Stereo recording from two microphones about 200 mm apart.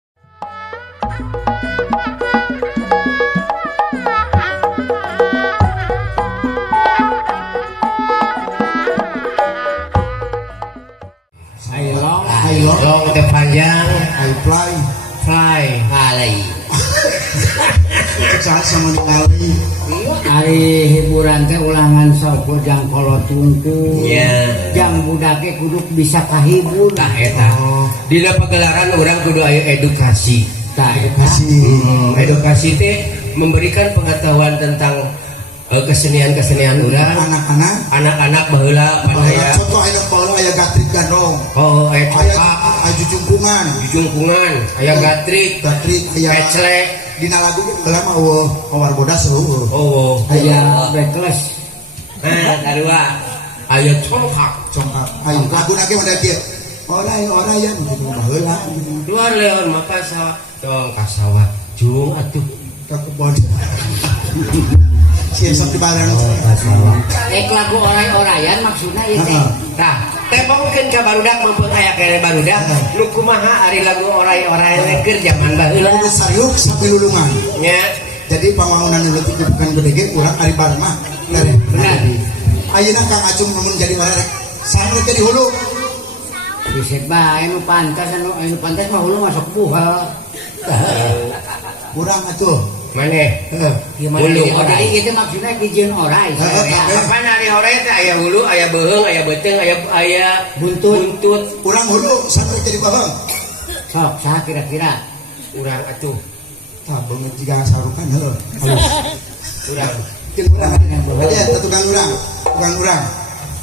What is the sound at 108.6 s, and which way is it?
Speech, 35° left (ahead or behind).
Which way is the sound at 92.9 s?
40° left (ahead or behind).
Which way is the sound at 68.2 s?
40° left (ahead or behind).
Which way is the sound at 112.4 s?
40° left (ahead or behind).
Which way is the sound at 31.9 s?
40° left (ahead or behind).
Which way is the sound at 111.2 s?
40° left (ahead or behind).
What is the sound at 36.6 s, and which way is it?
A man's voice, 40° left (ahead or behind).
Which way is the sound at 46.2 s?
40° left (ahead or behind).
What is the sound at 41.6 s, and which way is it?
Music, 40° left (ahead or behind).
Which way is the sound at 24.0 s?
40° left (ahead or behind).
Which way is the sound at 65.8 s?
40° left (ahead or behind).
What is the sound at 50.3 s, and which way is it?
A man's voice, 40° left (ahead or behind).